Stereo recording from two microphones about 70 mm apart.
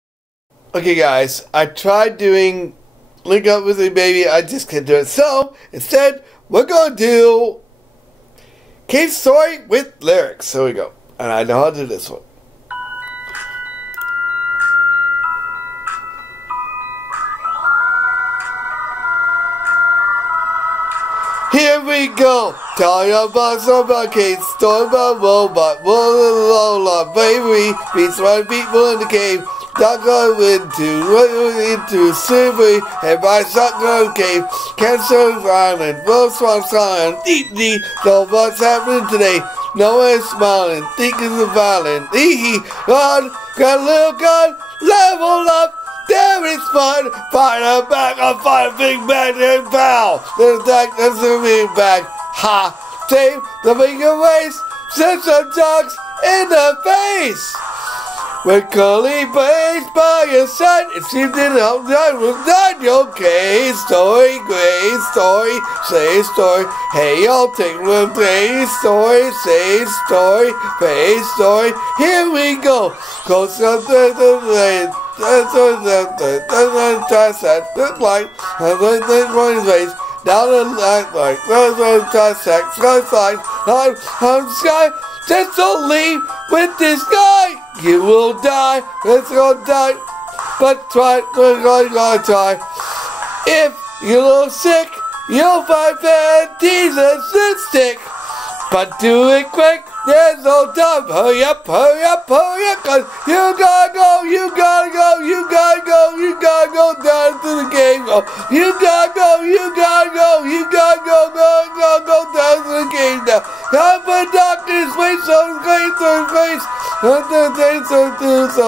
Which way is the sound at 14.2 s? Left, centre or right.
Centre.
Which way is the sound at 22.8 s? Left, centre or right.
Centre.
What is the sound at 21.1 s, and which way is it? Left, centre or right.
Music, centre.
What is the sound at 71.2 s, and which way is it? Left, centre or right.
Speech, centre.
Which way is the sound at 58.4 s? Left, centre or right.
Centre.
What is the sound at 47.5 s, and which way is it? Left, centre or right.
Music, centre.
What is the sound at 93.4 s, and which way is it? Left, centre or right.
Music, centre.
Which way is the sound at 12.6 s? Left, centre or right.
Centre.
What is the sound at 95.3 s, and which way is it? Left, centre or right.
Music, centre.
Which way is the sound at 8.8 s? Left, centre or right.
Centre.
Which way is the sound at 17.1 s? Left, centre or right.
Right.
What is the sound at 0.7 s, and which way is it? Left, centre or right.
Speech, centre.